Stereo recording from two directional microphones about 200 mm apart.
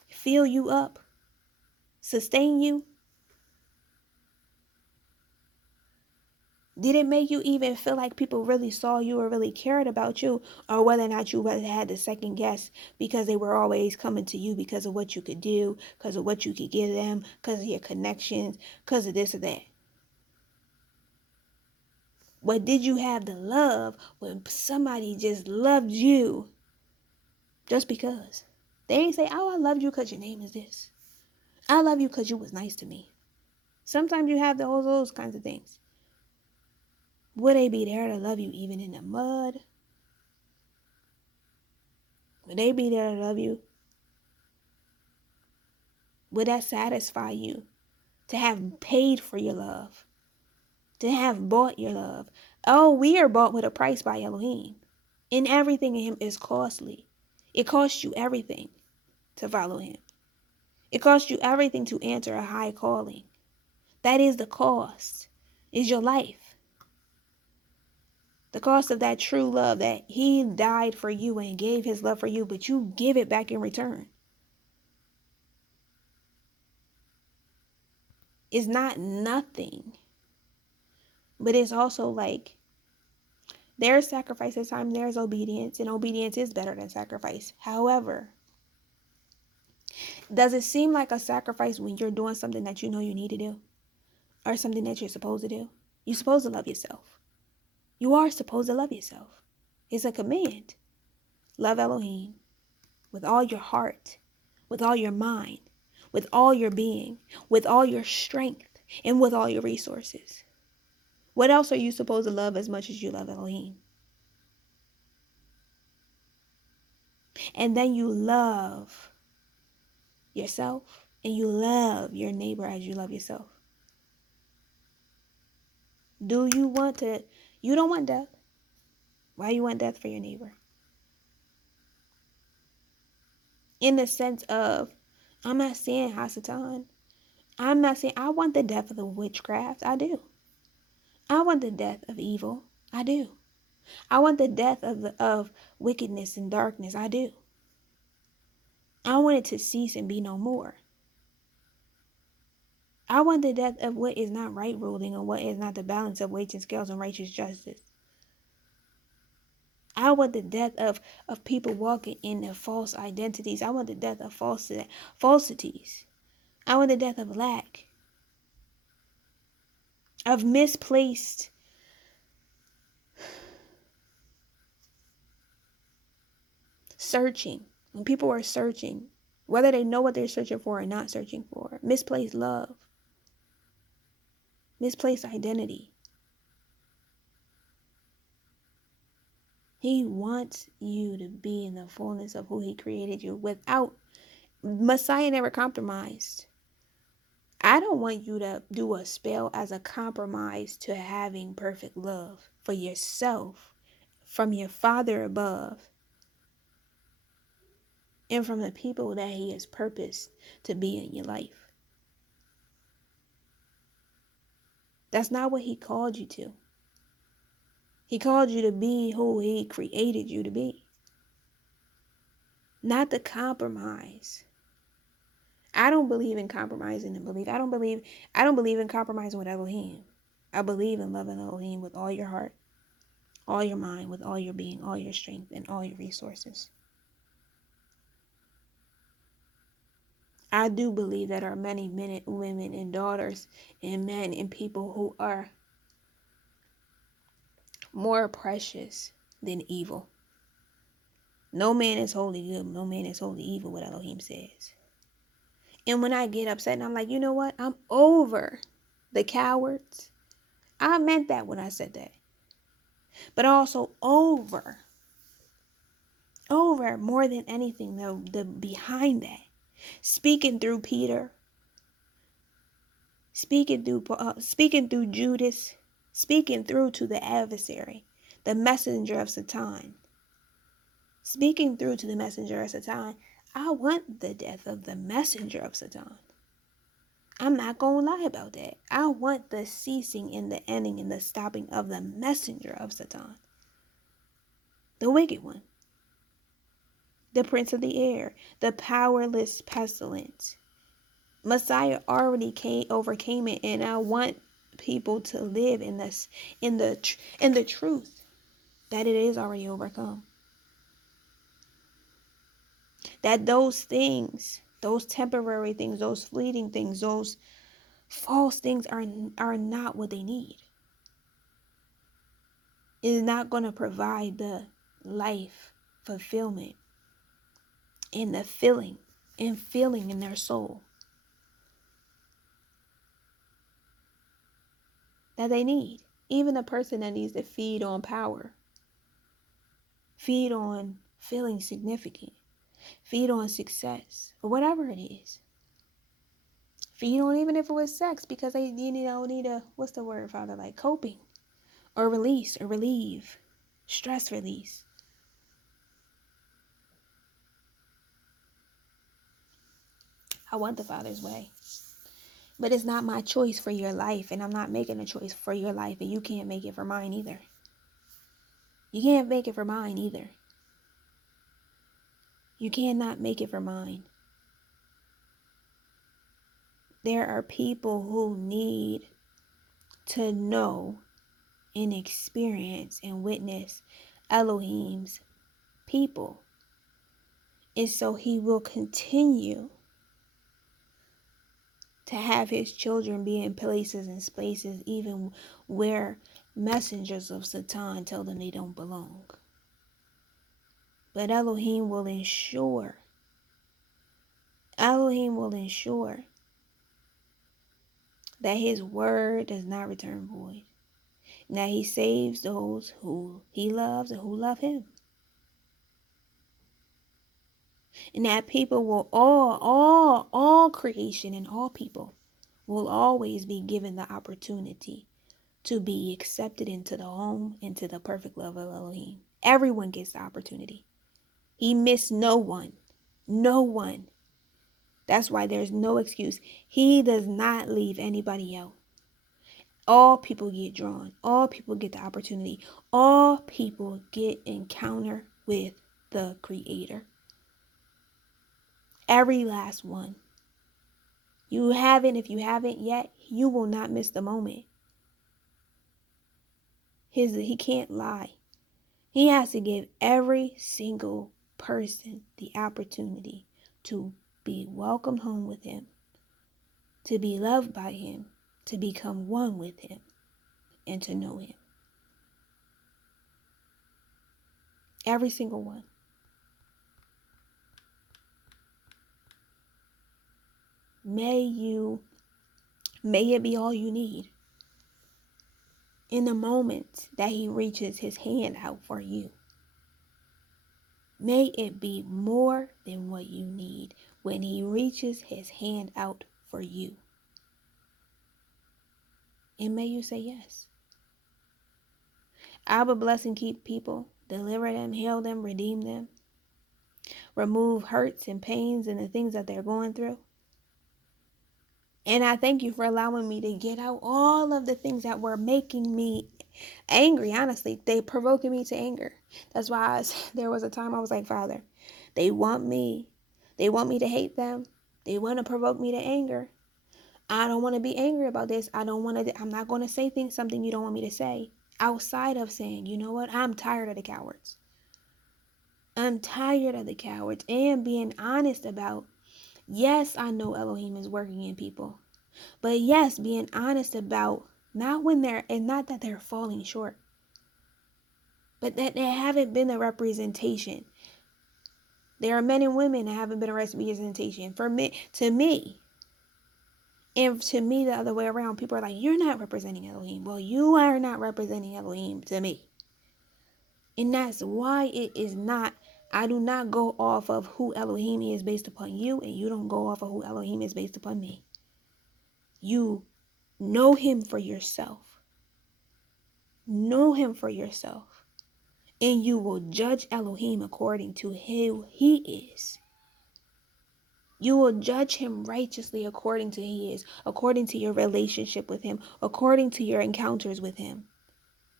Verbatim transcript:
fill you up, sustain you? Did it make you even feel like people really saw you or really cared about you, or whether or not you had to second guess because they were always coming to you because of what you could do, because of what you could give them, because of your connections, because of this or that? But did you have the love when somebody just loved you just because? They ain't say, oh, I loved you because your name is this. I love you because you was nice to me. Sometimes you have those, those kinds of things. Would they be there to love you even in the mud? Would they be there to love you? Would that satisfy you to have paid for your love? To have bought your love? Oh, we are bought with a price by Elohim. And everything in him is costly. It costs you everything to follow him. It costs you everything to answer a high calling. That is the cost. Is your life. The cost of that true love, that he died for you and gave his love for you, but you give it back in return. It's not nothing. But it's also like, there's sacrifice at times, there's obedience, and obedience is better than sacrifice. However, does it seem like a sacrifice when you're doing something that you know you need to do? Or something that you're supposed to do? You're supposed to love yourself. You are supposed to love yourself. It's a command. Love Elohim with all your heart, with all your mind, with all your being, with all your strength, and with all your resources. What else are you supposed to love as much as you love Elohim? And then you love yourself, and you love your neighbor as you love yourself. Do you want to... You don't want death. Why you want death for your neighbor? In the sense of, I'm not saying Hasatan. I'm not saying I want the death of the witchcraft. I do. I want the death of evil. I do. I want the death of the, of wickedness and darkness. I do. I want it to cease and be no more. I want the death of what is not right ruling, or what is not the balance of weights and scales and righteous justice. I want the death of, of people walking in their false identities. I want the death of false, falsities. I want the death of lack. Of misplaced searching. When people are searching, whether they know what they're searching for or not searching for. Misplaced love. Misplaced identity. He wants you to be in the fullness of who he created you without. Messiah never compromised. I don't want you to do a spell as a compromise to having perfect love for yourself from your Father above and from the people that he has purposed to be in your life. That's not what he called you to. He called you to be who he created you to be. Not the compromise. I don't believe in compromising and belief. I don't believe I don't believe in compromising with Elohim. I believe in loving Elohim with all your heart, all your mind, with all your being, all your strength, and all your resources. I do believe that there are many men, women, and daughters, and men, and people who are more precious than evil. No man is wholly good. No man is wholly evil, what Elohim says. And when I get upset and I'm like, you know what? I'm over the cowards. I meant that when I said that. But also over. Over more than anything, the, the behind that. Speaking through Peter, speaking through uh, speaking through Judas, speaking through to the adversary, the messenger of Satan. Speaking through to the messenger of Satan, I want the death of the messenger of Satan. I'm not going to lie about that. I want the ceasing and the ending and the stopping of the messenger of Satan, the wicked one. the prince of the air, the powerless pestilence. Messiah already came, overcame it, and I want people to live in this, in the in the truth that it is already overcome. That those things, those temporary things, those fleeting things, those false things are are not what they need. It is not going to provide the life fulfillment and the filling and feeling in their soul that they need. Even a person that needs to feed on power, feed on feeling significant, feed on success, or whatever it is. Feed on, even if it was sex, because they you know need a, what's the word, Father, like coping, or release, or relieve, stress release. I want the Father's way. But it's not my choice for your life, and I'm not making a choice for your life, and you can't make it for mine either. You can't make it for mine either. You cannot make it for mine. There are people who need to know and experience and witness Elohim's people. And so he will continue to have his children be in places and spaces even where messengers of Satan tell them they don't belong. But Elohim will ensure, Elohim will ensure that his word does not return void. Now he saves those who he loves and who love him. And that people will all, all, all creation and all people will always be given the opportunity to be accepted into the home, into the perfect love of Elohim. Everyone gets the opportunity. He missed no one. No one. That's why there's no excuse. He does not leave anybody out. All people get drawn. All people get the opportunity. All people get encounter with the Creator. Every last one. You haven't, if you haven't yet, you will not miss the moment. His, he can't lie. He has to give every single person the opportunity to be welcomed home with him, to be loved by him, to become one with him, and to know him. Every single one. May you, may it be all you need in the moment that he reaches his hand out for you. May it be more than what you need when he reaches his hand out for you. And may you say yes. Abba bless and keep people, deliver them, heal them, redeem them, remove hurts and pains and the things that they're going through. And I thank you for allowing me to get out all of the things that were making me angry. Honestly, they provoking me to anger. That's why I was, there was a time I was like, Father, they want me. They want me to hate them. They want to provoke me to anger. I don't want to be angry about this. I don't want to. I'm not going to say things, something you don't want me to say. Outside of saying, you know what? I'm tired of the cowards. I'm tired of the cowards and being honest about, yes, I know Elohim is working in people. But yes, being honest about not when they're, and not that they're falling short, but that they haven't been a representation. There are men and women that haven't been a representation. For me, to me, and to me the other way around, people are like, you're not representing Elohim. Well, you are not representing Elohim to me. And that's why it is not, I do not go off of who Elohim is based upon you, and you don't go off of who Elohim is based upon me. You know him for yourself. Know him for yourself. And you will judge Elohim according to who he is. You will judge him righteously according to who he is, according to your relationship with him, according to your encounters with him.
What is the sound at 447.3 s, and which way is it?
Squish, 5° right (ahead or behind).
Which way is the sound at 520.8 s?
5° right (ahead or behind).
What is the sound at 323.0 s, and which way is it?
A woman's voice, 5° right (ahead or behind).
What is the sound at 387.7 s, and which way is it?
Speech, 10° right (ahead or behind).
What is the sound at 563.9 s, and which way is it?
Speech, 10° right (ahead or behind).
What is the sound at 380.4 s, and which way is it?
A woman's voice, 10° right (ahead or behind).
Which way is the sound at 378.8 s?
10° right (ahead or behind).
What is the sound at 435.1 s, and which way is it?
A woman's voice, 10° right (ahead or behind).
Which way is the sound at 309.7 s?
20° right (ahead or behind).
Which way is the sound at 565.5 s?
10° right (ahead or behind).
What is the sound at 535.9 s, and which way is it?
Speech, 10° right (ahead or behind).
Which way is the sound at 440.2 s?
10° right (ahead or behind).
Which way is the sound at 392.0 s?
10° right (ahead or behind).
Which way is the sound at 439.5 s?
10° right (ahead or behind).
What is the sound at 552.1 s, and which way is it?
Speech, 5° right (ahead or behind).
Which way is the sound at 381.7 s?
10° right (ahead or behind).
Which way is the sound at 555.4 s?
5° right (ahead or behind).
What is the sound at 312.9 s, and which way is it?
A woman's voice, 10° right (ahead or behind).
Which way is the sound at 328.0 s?
10° right (ahead or behind).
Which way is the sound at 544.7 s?
10° right (ahead or behind).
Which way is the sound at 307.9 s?
15° right (ahead or behind).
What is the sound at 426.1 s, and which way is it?
A woman's voice, 5° right (ahead or behind).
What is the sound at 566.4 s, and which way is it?
Speech, 10° right (ahead or behind).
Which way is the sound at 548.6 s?
5° right (ahead or behind).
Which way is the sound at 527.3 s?
5° right (ahead or behind).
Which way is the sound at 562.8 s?
5° right (ahead or behind).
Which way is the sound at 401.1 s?
10° right (ahead or behind).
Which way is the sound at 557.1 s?
10° right (ahead or behind).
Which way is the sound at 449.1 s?
5° right (ahead or behind).